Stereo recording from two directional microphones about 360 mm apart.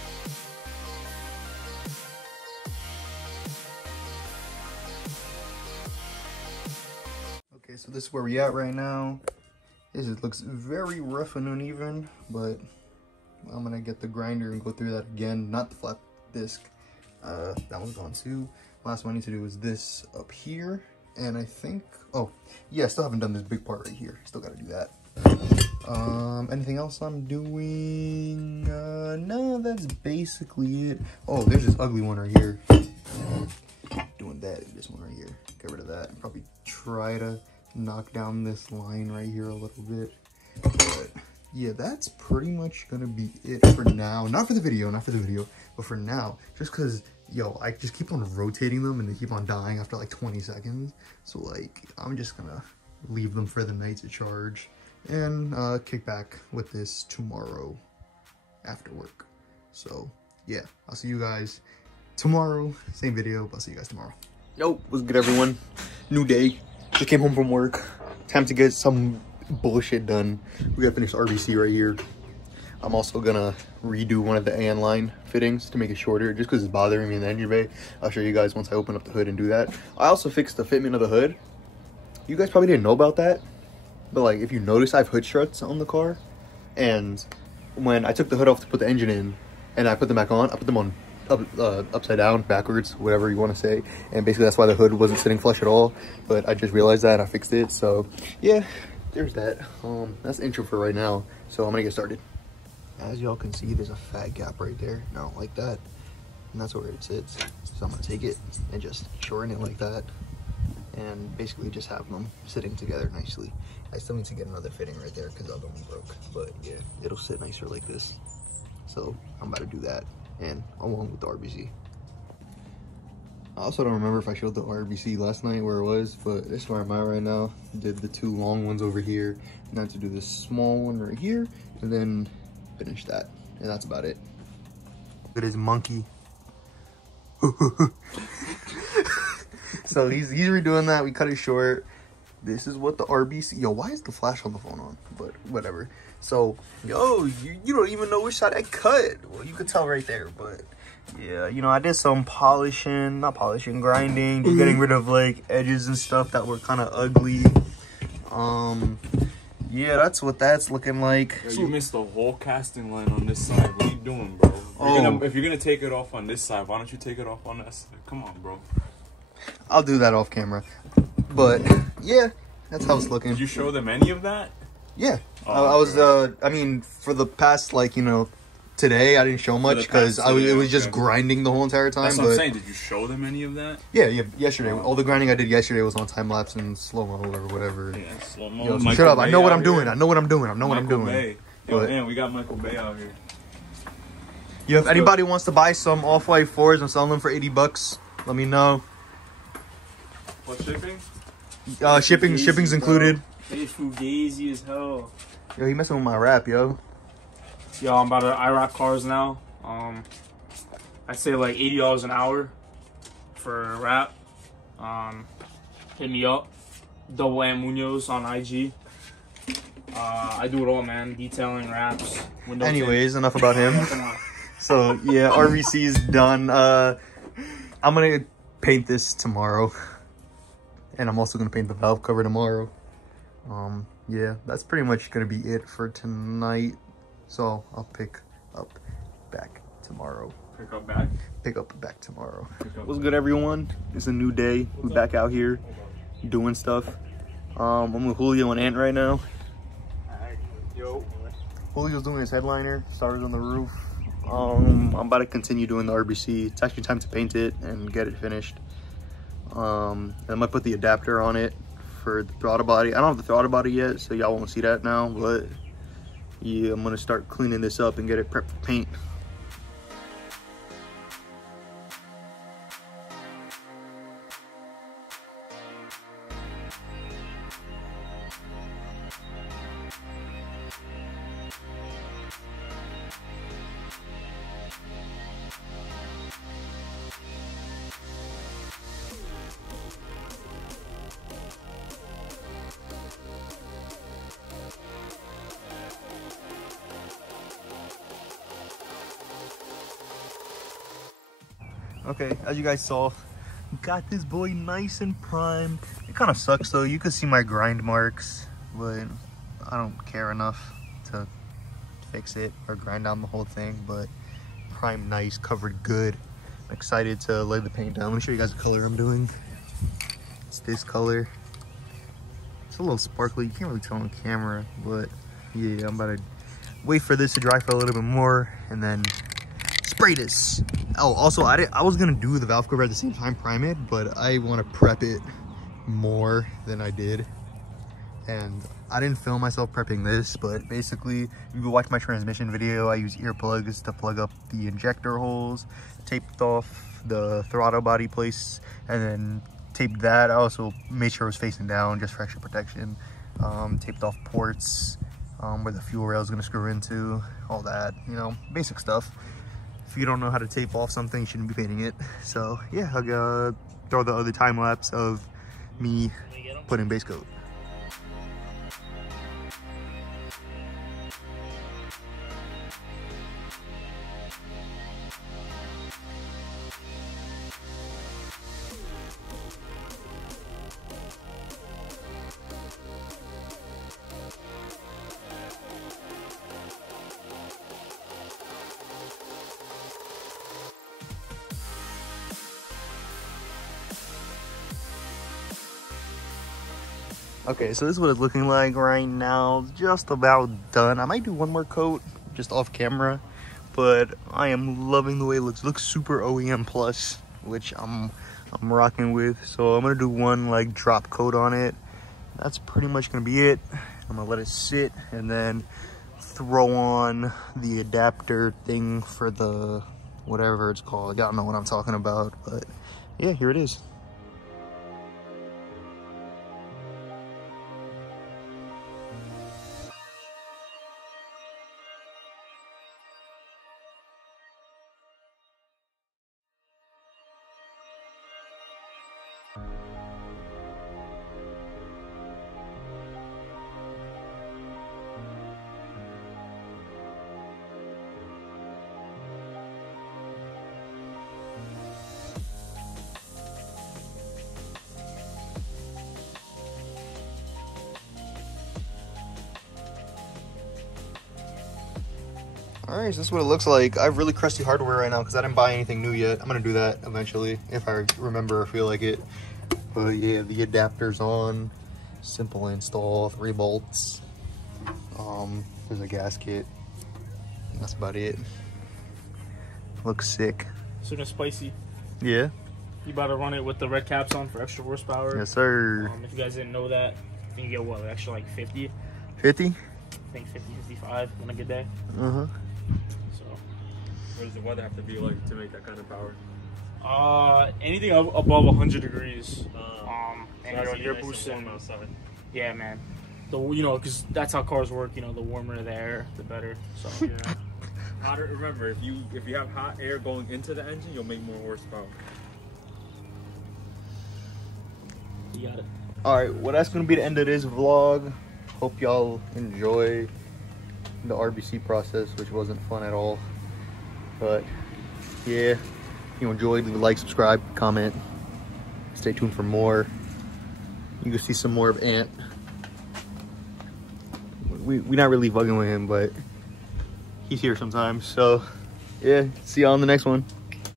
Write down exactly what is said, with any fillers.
Okay, so this is where we at right now. This just looks very rough and uneven, but I'm gonna get the grinder and go through that again. Not the flat disc, uh, that one's gone too. Last one I need to do is this up here, and I think, oh yeah, I still haven't done this big part right here. Still gotta do that. Um, anything else I'm doing? Uh, no, that's basically it. Oh, there's this ugly one right here. Doing that, this one right here. Get rid of that. Probably try to knock down this line right here a little bit. But yeah, that's pretty much gonna be it for now. Not for the video, not for the video, but for now, just because, yo, I just keep on rotating them and they keep on dying after like twenty seconds. So like, I'm just gonna leave them for the night to charge and uh, kick back with this tomorrow after work. So yeah, I'll see you guys tomorrow. Same video, but I'll see you guys tomorrow. Yo, what's good everyone? New day. Just came home from work. Time to get some bullshit done. We gotta finish R B C right here. I'm also gonna redo one of the A N line fittings to make it shorter, just because it's bothering me in the engine bay. I'll show you guys once I open up the hood and do that. I also fixed the fitment of the hood. You guys probably didn't know about that, but like if you notice, I have hood struts on the car, and when I took the hood off to put the engine in and I put them back on, I put them on Up, uh, upside down, backwards, whatever you want to say, and basically that's why the hood wasn't sitting flush at all. But I just realized that and I fixed it. So yeah, there's that. Um that's the intro for right now, so I'm gonna get started. As y'all can see, there's a fat gap right there. I don't like that, and that's where it sits. So I'm gonna take it and just shorten it like that, and basically just have them sitting together nicely. I still need to get another fitting right there because the other one broke, but yeah, it'll sit nicer like this. So I'm about to do that, and along with the R B C. I also don't remember if I showed the R B C last night where it was, but this is where I'm at right now. Did the two long ones over here, now to do this small one right here, and then finish that, and that's about it. Look at his monkey. So he's, he's redoing that. We cut it short. This is what the R B C, yo, why is the flash on the phone on? But whatever. So, yo, you, you don't even know which side I cut. Well, you could tell right there, but yeah, you know, I did some polishing, not polishing, grinding, just getting rid of like edges and stuff that were kind of ugly. Um, yeah, that's what that's looking like. Yo, you missed the whole casting line on this side. What are you doing, bro? If, oh. you're gonna, if you're gonna take it off on this side, why don't you take it off on that side? Come on, bro. I'll do that off camera. But yeah, that's how it's looking. Did you show them any of that? Yeah, oh, I, I was. Uh, I mean, for the past, like, you know, today I didn't show much because I was. It was just okay. grinding the whole entire time. That's what but, I'm saying. Did you show them any of that? Yeah, yeah. Yesterday, oh. all the grinding I did yesterday was on time lapse and slow mo or whatever. Yeah, slow mo. Yo, so shut up! Bay I know what I'm here. doing. I know what I'm doing. I know Michael what I'm doing. Bay. Yo, but, man, we got Michael Bay out here. Yeah, if Let's anybody go. wants to buy some Off-White fours and sell them for eighty bucks, let me know. What shipping? Uh, shipping, Fugazi, shipping's included. They fugazi as hell. Yo, he messing with my rap, yo. Yo, I'm about to I wrap cars now. Um, I'd say like eighty dollars an hour for a wrap. Um, hit me up. Double M Munoz on I G. Uh, I do it all, man. Detailing, wraps, window Anyways, tint. enough about him. So yeah, R B C is done. Uh, I'm gonna paint this tomorrow. And I'm also going to paint the valve cover tomorrow. Um, yeah, that's pretty much going to be it for tonight. So I'll pick up back tomorrow. Pick up back? Pick up back tomorrow. Up What's good, everyone? It's a new day. We're back out here doing stuff. Um, I'm with Julio and Ant right now. Yo. Julio's doing his headliner. Stars on the roof. Um, I'm about to continue doing the R B C. It's actually time to paint it and get it finished. Um, I might put the adapter on it for the throttle body. I don't have the throttle body yet, so y'all won't see that now, but yeah, I'm gonna start cleaning this up and get it prepped for paint. Okay, as you guys saw, got this boy nice and primed. It kind of sucks though. You can see my grind marks, but I don't care enough to fix it or grind down the whole thing. But primed nice, covered good. I'm excited to lay the paint down. Let me show you guys the color I'm doing. It's this color. It's a little sparkly. You can't really tell on camera, but yeah, I'm about to wait for this to dry for a little bit more and then spray this. Oh, also, I did, I was gonna do the valve cover at the same time, prime it, but I want to prep it more than I did, and I didn't film myself prepping this. But basically, if you watch my transmission video, I use earplugs to plug up the injector holes, taped off the throttle body place, and then taped that. I also made sure it was facing down just for extra protection. Um, taped off ports um, where the fuel rail is gonna screw into, all that, you know, basic stuff. If you don't know how to tape off something, you shouldn't be painting it. So yeah, I'll go throw the other time lapse of me putting base coat. Okay, so this is what it's looking like right now. Just about done. I might do one more coat just off camera, but I am loving the way it looks. It looks super O E M plus, which I'm I'm rocking with. So I'm gonna do one like drop coat on it. That's pretty much gonna be it. I'm gonna let it sit and then throw on the adapter thing for the whatever it's called. Y'all know what I'm talking about, but yeah, here it is. All right, so this is what it looks like. I have really crusty hardware right now because I didn't buy anything new yet. I'm gonna do that eventually if I remember or feel like it. But yeah, the adapter's on. Simple install, three bolts. Um, there's a gasket. That's about it. Looks sick. Soon as spicy. Yeah. You about to run it with the red caps on for extra horsepower. Yes, sir. Um, if you guys didn't know that, I think you get what, extra like fifty? fifty? I think fifty, fifty-five on a good day. Uh-huh. So, what does the weather have to be like to make that kind of power? Uh, anything above one hundred degrees. Uh, um, and so you're, you're nice boosting. Outside. Yeah, man. The you know, because that's how cars work. You know, the warmer the air, the better. So yeah. Hotter. Remember, if you if you have hot air going into the engine, you'll make more horsepower. You got it. All right. Well, that's gonna be the end of this vlog. Hope y'all enjoy the R B C process, which wasn't fun at all. But yeah, if you enjoyed, leave a like, subscribe, comment. Stay tuned for more. You can see some more of Ant. We we not really vlogging with him, but he's here sometimes. So yeah, see y'all on the next one.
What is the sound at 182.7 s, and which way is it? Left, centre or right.
Speech, left.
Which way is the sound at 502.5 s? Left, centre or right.
Centre.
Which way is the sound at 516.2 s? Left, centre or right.
Centre.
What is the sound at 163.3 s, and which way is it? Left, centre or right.
Speech, centre.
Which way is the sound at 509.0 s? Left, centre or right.
Centre.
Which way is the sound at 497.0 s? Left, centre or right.
Centre.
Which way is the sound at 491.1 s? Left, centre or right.
Centre.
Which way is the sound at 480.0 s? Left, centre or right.
Centre.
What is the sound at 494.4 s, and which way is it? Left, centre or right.
Speech, left.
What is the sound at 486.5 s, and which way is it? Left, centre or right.
Speech, centre.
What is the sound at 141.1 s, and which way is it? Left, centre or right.
Speech, centre.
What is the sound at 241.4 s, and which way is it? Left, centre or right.
Speech, centre.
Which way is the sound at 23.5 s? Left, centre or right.
Centre.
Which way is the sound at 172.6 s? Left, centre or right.
Centre.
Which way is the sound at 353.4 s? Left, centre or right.
Centre.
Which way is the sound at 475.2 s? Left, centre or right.
Centre.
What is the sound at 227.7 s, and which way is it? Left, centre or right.
Speech, centre.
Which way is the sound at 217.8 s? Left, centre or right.
Centre.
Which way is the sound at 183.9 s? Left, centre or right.
Centre.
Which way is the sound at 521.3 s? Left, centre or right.
Centre.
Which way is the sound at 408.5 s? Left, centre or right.
Centre.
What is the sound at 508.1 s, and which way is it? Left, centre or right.
Speech, left.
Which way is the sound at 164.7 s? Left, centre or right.
Centre.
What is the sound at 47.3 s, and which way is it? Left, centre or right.
Speech, centre.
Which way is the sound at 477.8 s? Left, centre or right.
Centre.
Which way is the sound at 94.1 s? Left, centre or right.
Centre.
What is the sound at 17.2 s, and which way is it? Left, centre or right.
Speech, centre.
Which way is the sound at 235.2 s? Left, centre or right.
Centre.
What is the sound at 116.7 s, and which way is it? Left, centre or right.
Speech, centre.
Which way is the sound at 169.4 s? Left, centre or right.
Centre.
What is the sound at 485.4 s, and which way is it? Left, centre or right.
Speech, centre.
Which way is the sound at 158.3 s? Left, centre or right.
Centre.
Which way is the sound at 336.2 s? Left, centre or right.
Centre.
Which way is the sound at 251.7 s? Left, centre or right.
Centre.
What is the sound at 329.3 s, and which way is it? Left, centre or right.
Speech, centre.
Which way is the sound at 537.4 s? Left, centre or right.
Centre.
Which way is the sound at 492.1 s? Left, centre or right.
Centre.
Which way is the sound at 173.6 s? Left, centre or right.
Centre.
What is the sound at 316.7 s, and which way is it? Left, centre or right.
Speech, centre.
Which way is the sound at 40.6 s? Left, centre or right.
Centre.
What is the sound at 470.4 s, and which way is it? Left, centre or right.
Speech, centre.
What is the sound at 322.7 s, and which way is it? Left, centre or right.
Speech, centre.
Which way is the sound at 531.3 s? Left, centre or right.
Centre.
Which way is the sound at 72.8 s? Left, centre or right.
Centre.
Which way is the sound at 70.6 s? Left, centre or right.
Centre.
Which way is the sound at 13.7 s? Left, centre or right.
Centre.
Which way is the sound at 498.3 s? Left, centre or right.
Centre.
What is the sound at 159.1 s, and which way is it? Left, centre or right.
Speech, centre.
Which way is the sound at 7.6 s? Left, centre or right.
Centre.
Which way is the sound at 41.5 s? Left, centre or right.
Centre.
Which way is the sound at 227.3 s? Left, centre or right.
Left.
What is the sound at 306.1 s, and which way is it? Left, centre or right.
Speech, centre.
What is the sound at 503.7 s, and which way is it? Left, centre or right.
Speech, centre.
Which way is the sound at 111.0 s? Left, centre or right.
Centre.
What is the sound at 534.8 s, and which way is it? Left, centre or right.
Speech, centre.